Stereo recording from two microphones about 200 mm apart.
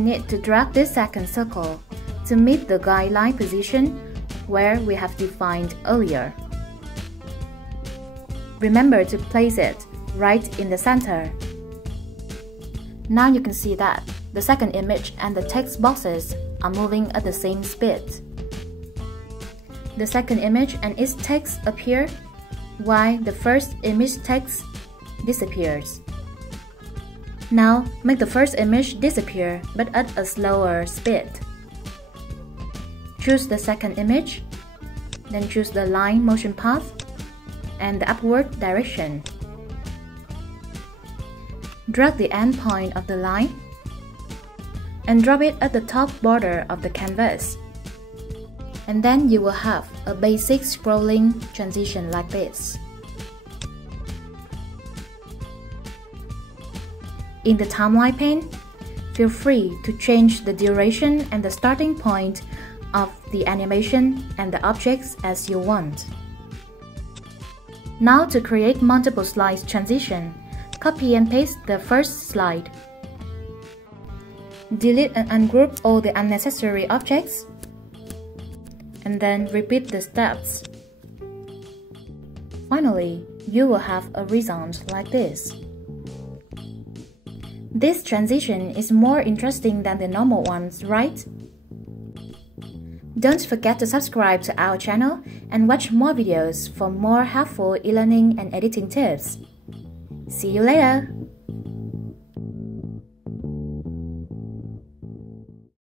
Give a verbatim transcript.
need to drag this second circle to meet the guideline position where we have defined earlier. Remember to place it right in the center. Now you can see that the second image and the text boxes are moving at the same speed. The second image and its text appear, while the first image text disappears. Now make the first image disappear but at a slower speed. Choose the second image, then choose the line motion path and the upward direction. Drag the end point of the line and drop it at the top border of the canvas. And then you will have a basic scrolling transition like this. In the timeline pane, feel free to change the duration and the starting point of the animation and the objects as you want. Now to create multiple slides transition, copy and paste the first slide. Delete and ungroup all the unnecessary objects, and then repeat the steps. Finally, you will have a result like this. This transition is more interesting than the normal ones, right? Don't forget to subscribe to our channel and watch more videos for more helpful e-learning and editing tips. See you later!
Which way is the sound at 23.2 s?
Centre (ahead or behind).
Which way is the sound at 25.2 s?
55° right (ahead or behind).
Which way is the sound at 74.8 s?
15° right (ahead or behind).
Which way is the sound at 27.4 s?
Centre (ahead or behind).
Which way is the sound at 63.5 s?
15° right (ahead or behind).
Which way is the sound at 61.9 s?
Centre (ahead or behind).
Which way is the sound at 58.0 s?
15° right (ahead or behind).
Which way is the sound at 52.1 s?
Centre (ahead or behind).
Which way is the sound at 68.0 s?
5° right (ahead or behind).